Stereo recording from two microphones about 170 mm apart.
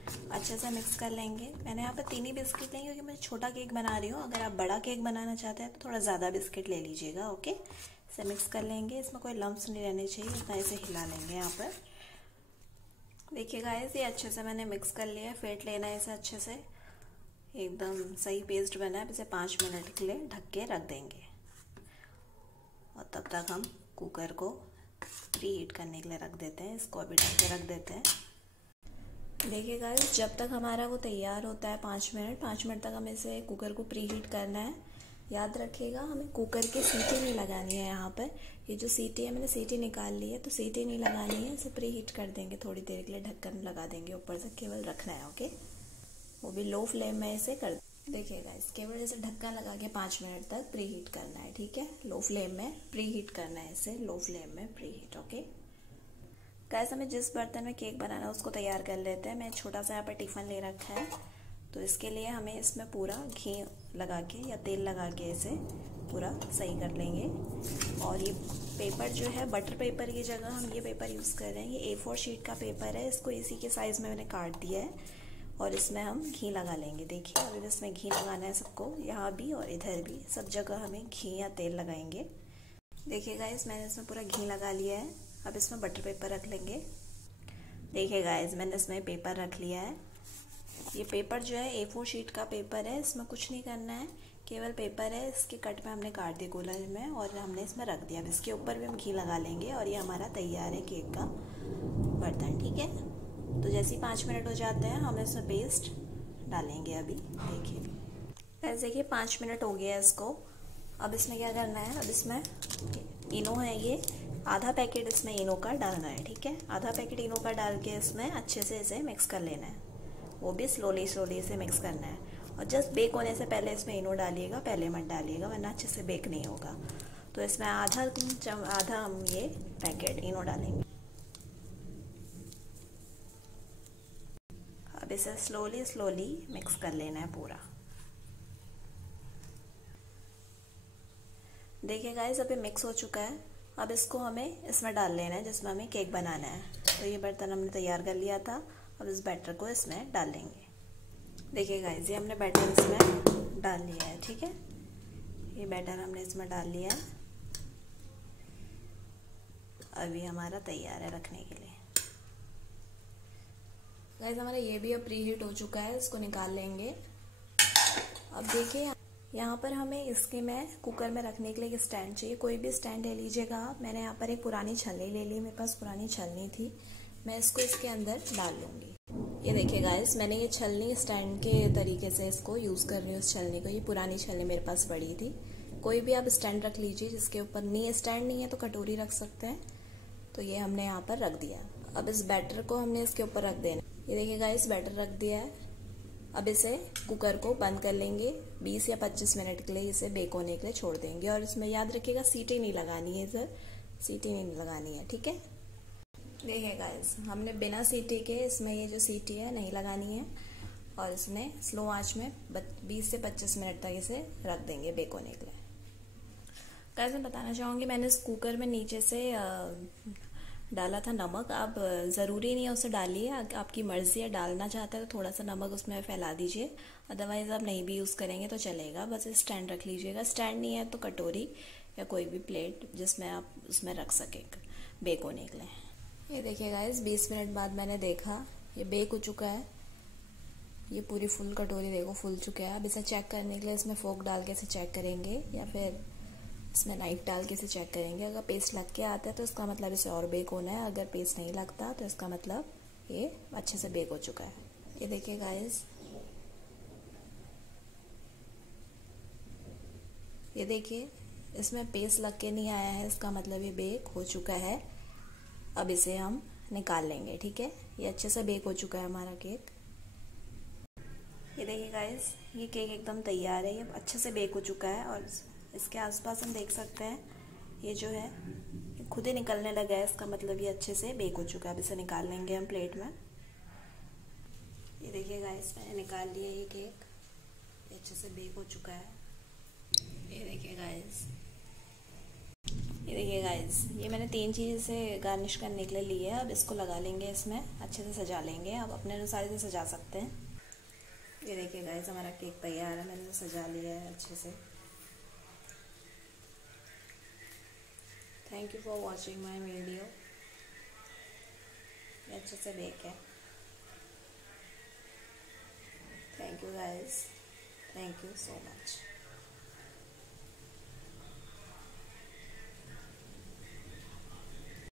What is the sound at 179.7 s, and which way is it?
A woman's voice, 25° left (ahead or behind).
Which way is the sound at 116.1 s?
Centre (ahead or behind).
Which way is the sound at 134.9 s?
Centre (ahead or behind).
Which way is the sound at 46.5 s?
15° left (ahead or behind).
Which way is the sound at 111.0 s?
20° left (ahead or behind).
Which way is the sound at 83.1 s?
15° left (ahead or behind).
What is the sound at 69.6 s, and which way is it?
Speech, centre (ahead or behind).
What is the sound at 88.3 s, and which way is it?
Speech, centre (ahead or behind).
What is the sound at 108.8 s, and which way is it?
A woman's voice, centre (ahead or behind).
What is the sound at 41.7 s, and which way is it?
A woman's voice, 15° left (ahead or behind).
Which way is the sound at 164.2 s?
20° left (ahead or behind).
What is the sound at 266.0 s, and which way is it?
A woman's voice, 20° left (ahead or behind).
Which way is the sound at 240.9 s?
20° left (ahead or behind).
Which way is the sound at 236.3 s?
20° left (ahead or behind).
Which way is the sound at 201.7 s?
35° left (ahead or behind).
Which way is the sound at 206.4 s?
20° left (ahead or behind).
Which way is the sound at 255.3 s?
20° left (ahead or behind).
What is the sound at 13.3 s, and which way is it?
A woman's voice, centre (ahead or behind).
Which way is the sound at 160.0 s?
Centre (ahead or behind).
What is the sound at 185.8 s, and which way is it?
Speech, 20° left (ahead or behind).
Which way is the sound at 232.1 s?
Centre (ahead or behind).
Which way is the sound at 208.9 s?
20° left (ahead or behind).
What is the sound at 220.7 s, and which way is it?
A woman's voice, centre (ahead or behind).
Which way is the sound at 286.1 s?
5° left (ahead or behind).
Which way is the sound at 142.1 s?
15° left (ahead or behind).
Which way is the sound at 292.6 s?
Centre (ahead or behind).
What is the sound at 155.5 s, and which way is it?
Speech, 5° left (ahead or behind).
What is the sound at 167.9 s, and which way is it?
Cutlery, 20° left (ahead or behind).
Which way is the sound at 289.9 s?
Centre (ahead or behind).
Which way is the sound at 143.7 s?
Centre (ahead or behind).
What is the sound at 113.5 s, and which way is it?
A woman's voice, centre (ahead or behind).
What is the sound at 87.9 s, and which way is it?
A woman's voice, 15° left (ahead or behind).